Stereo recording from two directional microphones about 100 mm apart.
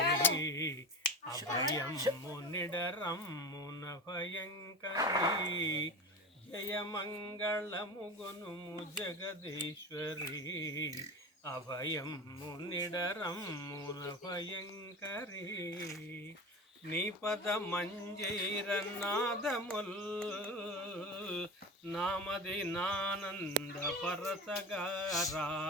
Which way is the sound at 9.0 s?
30° left (ahead or behind).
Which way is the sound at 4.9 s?
35° right (ahead or behind).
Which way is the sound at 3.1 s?
35° left (ahead or behind).